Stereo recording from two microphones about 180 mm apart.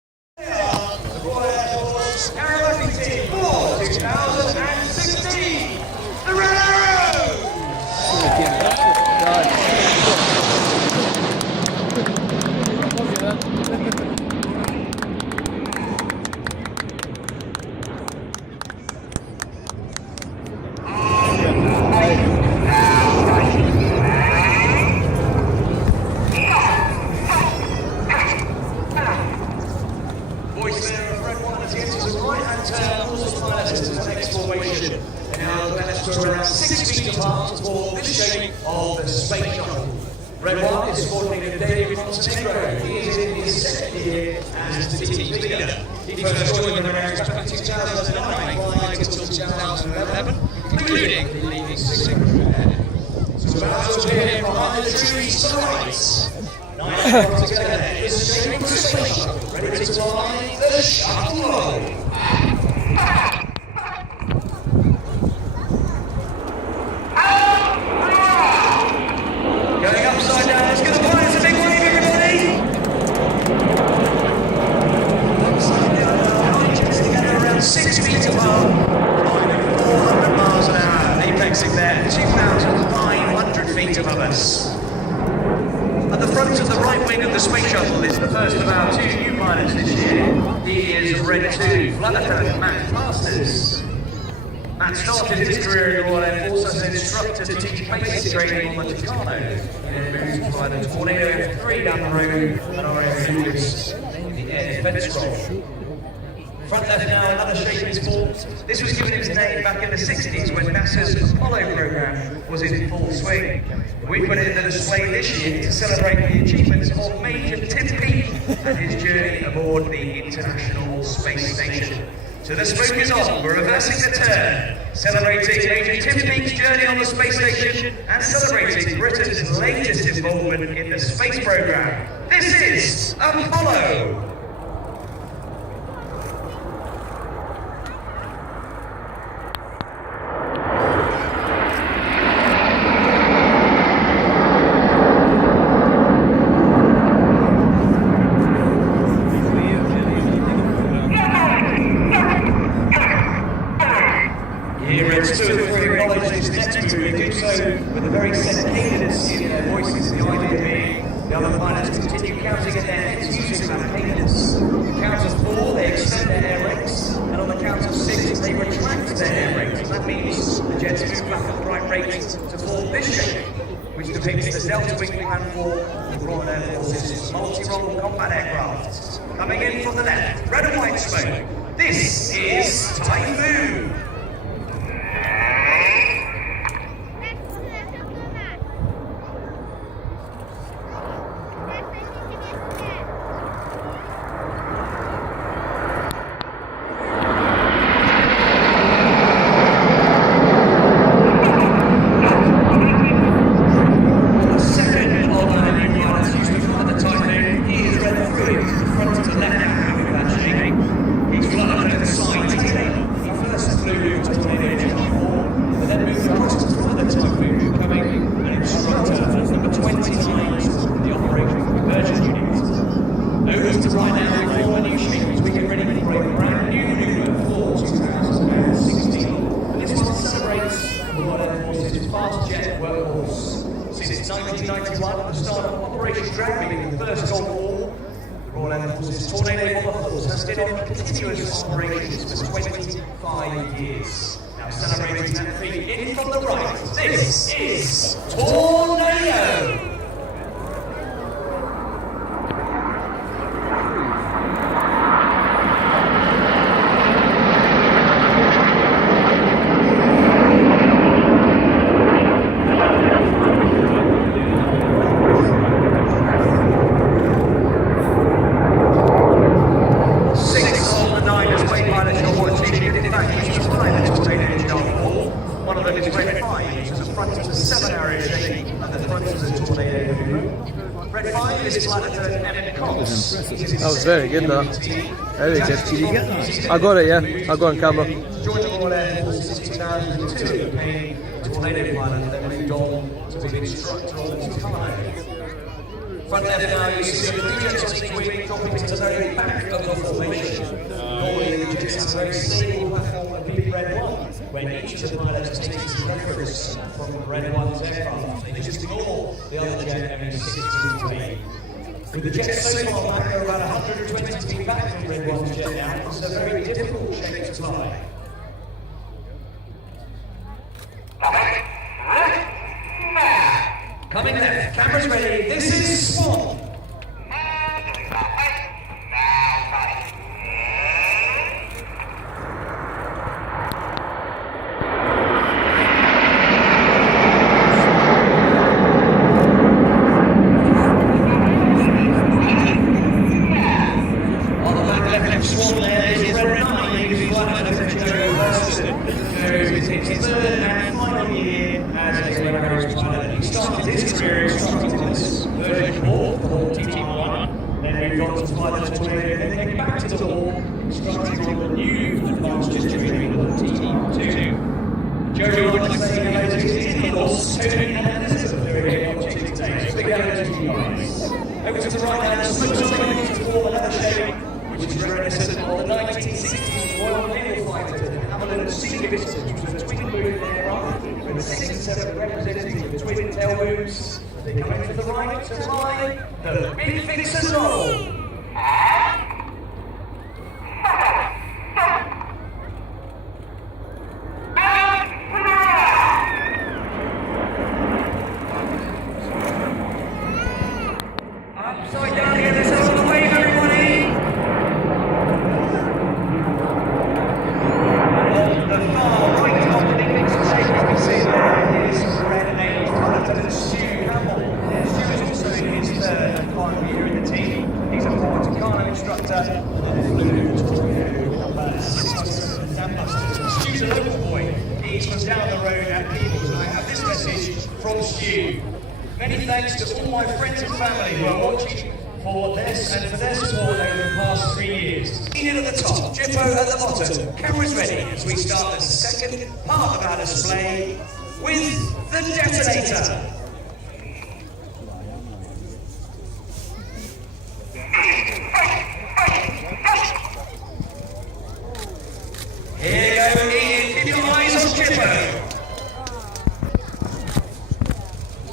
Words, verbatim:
Around six feet apart to form this shape of the space shuttle. Red one is coordinator David Montenegro. He is in his second year as the team leader. He first joined the Americans back in two thousand nine, flying until two thousand eleven, including the leading six-second repair. So about to appear behind the trees to the right. Nine from together is the shape of the space shuttle, ready to fly the shuttle roll. There, two thousand five hundred feet above us. At the front of the right wing of the space shuttle is the first of our two new pilots this year. He is Red two, Flight Lieutenant Matt Masters. Matt started his career in the Royal Air Force as an instructor to teach basic training on the Tucano, and then moved to fly the Tornado F three down the road at our areas in the air defense role. Front left now, another shape is formed. This was given its name back in the sixties when NASA's Apollo program was in full swing. We put it in the display this year to celebrate the achievements of Major Tim Peake and his journey aboard the International Space Station. So the smoke is on, we're reversing the turn, celebrating Major Tim Peake's journey on the space station and celebrating Britain's latest involvement in the space program. This is Apollo! With a very set cadence in their voices, the idea being the other pilots continue counting in their heads using that cadence. On the count of four, they extend their air rates, and on the count of six, they retract their air rates. That means the jets move back at the right rate to form this shape, which depicts the Delta Wing platform of the Royal Air Force's multi-role combat aircraft. Coming in from the left, red and white smoke. This is Typhoon. nineteen ninety-one, at the start of Operation Dragon in the First Gulf War, the Royal Air Force's Tornado Bomber Force has been on continuous operations for twenty-five years. Now celebrating ten feet in from the right, this is Tornado! That was very good, that. Very good. Did you get that? I got it, yeah. I got it on camera. Georgia Moore six thousand two, paying Tornado pilot, then moved on to be the instructor on the time. Front left now, you see the three jets on each wing dropping to the very back of the formation. Normally, the jets have a very stable platform of big red one, when each of the pilots takes his reference from red one's aircraft. They just ignore the other jet every sixty to eight. With the jets so far back, they're about one hundred twenty feet back from Red One's jet now. It's a very difficult shape to fly. Coming left, cameras ready, this is Swan. Over to the right now, the smoke starting to form another shape, which is reminiscent of the nineteen sixties Royal Naval fighter Hamilton Sea Vista, which was a twin-boom aircraft with six and seven representing the twin tail booms. They come in to the right to fly the Big Vixen roll. Many thanks to all my friends and family who are watching for this and for their support over the past three years. Ian at the top, Jippo at the bottom. Cameras ready as we start the second part of our display with the detonator. Here you go, Ian. Keep your eyes on Jippo.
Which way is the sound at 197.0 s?
20° left (ahead or behind).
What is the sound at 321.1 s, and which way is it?
Radio, 35° left (ahead or behind).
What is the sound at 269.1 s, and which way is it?
Vehicle, 5° right (ahead or behind).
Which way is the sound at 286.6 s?
15° right (ahead or behind).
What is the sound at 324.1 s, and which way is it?
Clip-clop, 35° left (ahead or behind).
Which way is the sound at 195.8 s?
15° left (ahead or behind).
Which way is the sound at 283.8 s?
5° right (ahead or behind).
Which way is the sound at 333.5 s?
5° left (ahead or behind).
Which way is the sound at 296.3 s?
30° left (ahead or behind).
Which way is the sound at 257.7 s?
25° right (ahead or behind).